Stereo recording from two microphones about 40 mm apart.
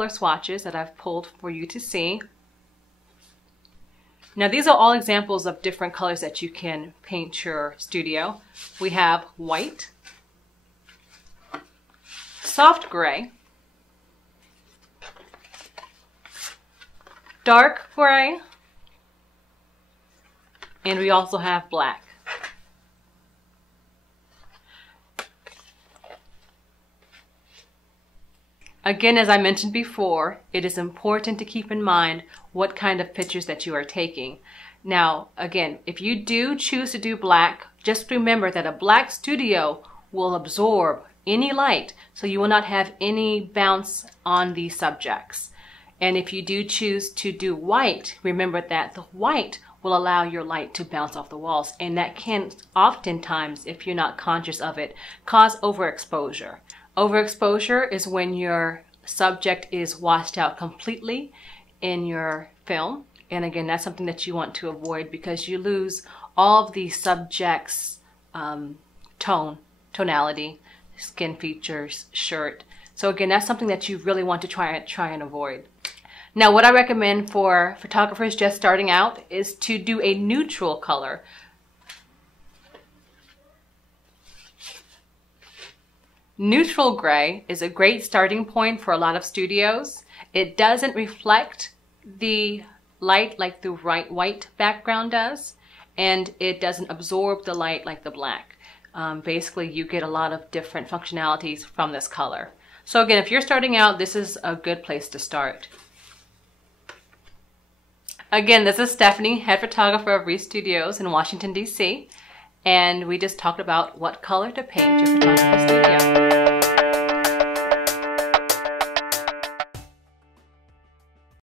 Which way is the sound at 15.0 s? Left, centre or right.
Right.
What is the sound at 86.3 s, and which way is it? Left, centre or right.
A woman's voice, right.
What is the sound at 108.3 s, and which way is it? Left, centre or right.
A woman's voice, right.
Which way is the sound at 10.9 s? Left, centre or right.
Right.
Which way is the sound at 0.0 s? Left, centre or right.
Right.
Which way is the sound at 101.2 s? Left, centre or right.
Right.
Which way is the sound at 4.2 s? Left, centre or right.
Right.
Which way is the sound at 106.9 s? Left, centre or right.
Right.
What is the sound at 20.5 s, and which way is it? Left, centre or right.
Pant, right.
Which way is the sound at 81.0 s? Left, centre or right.
Right.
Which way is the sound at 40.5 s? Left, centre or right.
Right.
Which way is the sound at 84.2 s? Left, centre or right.
Right.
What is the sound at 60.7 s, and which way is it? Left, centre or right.
Speech, right.